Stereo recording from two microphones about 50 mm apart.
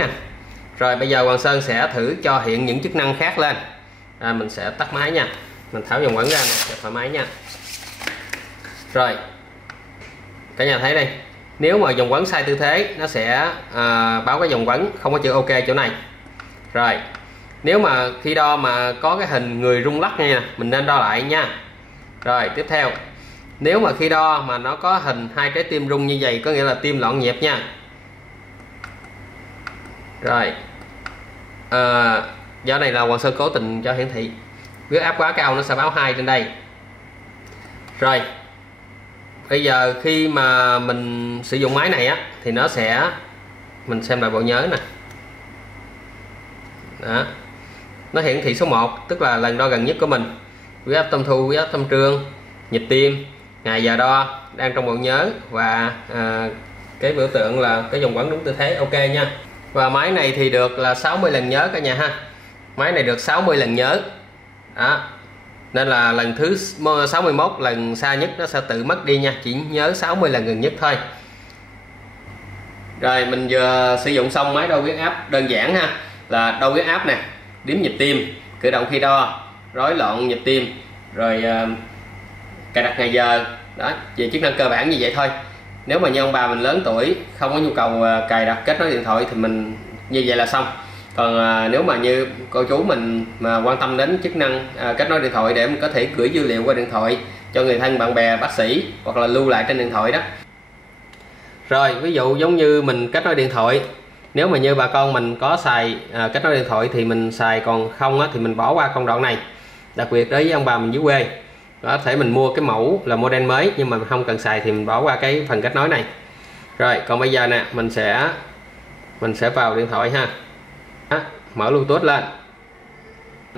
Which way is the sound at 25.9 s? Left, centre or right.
Left.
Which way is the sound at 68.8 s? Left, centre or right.
Centre.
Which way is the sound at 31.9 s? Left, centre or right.
Centre.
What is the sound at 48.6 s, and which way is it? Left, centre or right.
A man's voice, centre.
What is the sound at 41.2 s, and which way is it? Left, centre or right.
Speech, centre.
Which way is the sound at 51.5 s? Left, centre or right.
Centre.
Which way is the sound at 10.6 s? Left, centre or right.
Left.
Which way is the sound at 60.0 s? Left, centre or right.
Left.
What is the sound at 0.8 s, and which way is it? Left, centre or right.
Speech, left.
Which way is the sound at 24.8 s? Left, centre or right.
Left.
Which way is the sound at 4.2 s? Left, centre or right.
Centre.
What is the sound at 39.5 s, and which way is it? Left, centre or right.
Speech, left.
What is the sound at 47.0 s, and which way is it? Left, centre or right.
Speech, centre.